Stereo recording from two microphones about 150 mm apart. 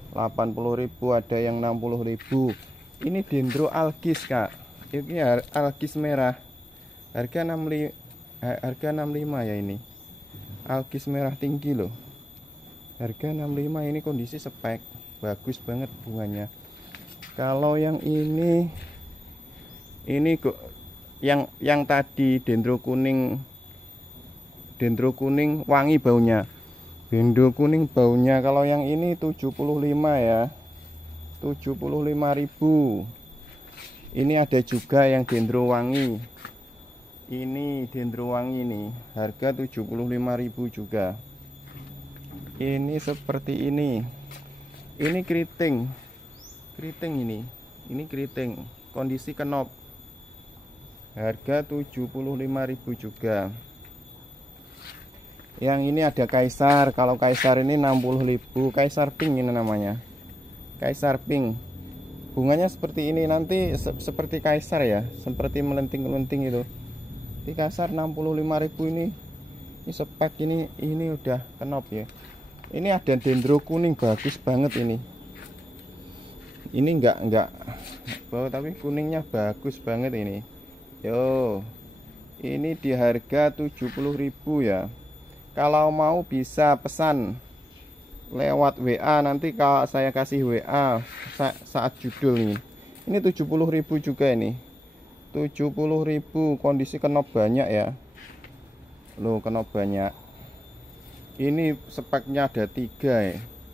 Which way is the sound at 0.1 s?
20° right (ahead or behind).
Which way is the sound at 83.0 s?
5° right (ahead or behind).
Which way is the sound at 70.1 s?
35° right (ahead or behind).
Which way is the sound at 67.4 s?
30° right (ahead or behind).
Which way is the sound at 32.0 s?
35° right (ahead or behind).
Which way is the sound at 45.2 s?
10° left (ahead or behind).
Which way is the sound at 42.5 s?
55° right (ahead or behind).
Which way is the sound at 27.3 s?
15° left (ahead or behind).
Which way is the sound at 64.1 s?
15° right (ahead or behind).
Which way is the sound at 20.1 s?
5° left (ahead or behind).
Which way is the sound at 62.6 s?
70° right (ahead or behind).